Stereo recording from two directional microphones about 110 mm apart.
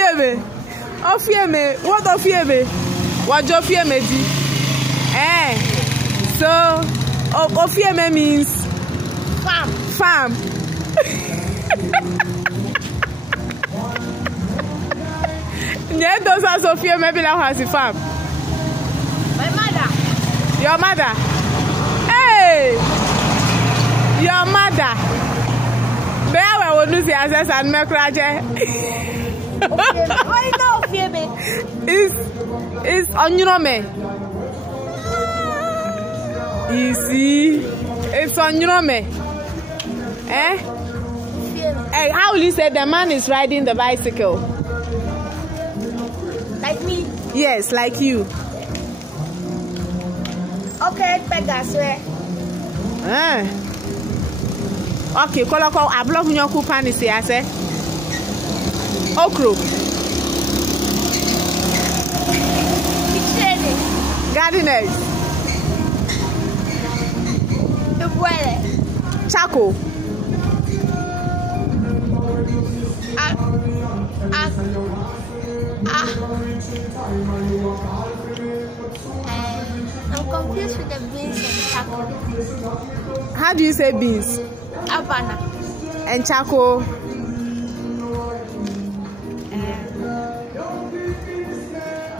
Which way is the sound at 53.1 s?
25° right (ahead or behind).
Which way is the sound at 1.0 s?
35° right (ahead or behind).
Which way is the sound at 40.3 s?
20° right (ahead or behind).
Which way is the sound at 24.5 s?
15° right (ahead or behind).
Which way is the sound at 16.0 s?
15° right (ahead or behind).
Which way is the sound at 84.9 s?
5° left (ahead or behind).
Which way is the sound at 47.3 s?
25° right (ahead or behind).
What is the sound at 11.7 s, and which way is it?
Music, 15° right (ahead or behind).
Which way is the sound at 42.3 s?
5° right (ahead or behind).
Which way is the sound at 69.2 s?
25° right (ahead or behind).